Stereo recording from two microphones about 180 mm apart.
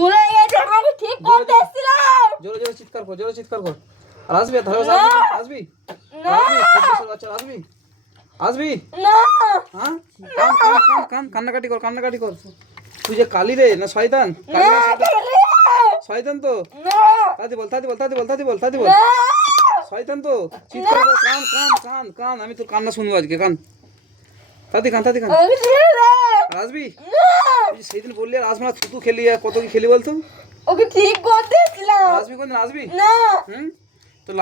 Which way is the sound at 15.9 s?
45° right (ahead or behind).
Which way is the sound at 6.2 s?
10° right (ahead or behind).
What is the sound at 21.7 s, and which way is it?
Speech, 40° right (ahead or behind).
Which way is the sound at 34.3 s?
60° right (ahead or behind).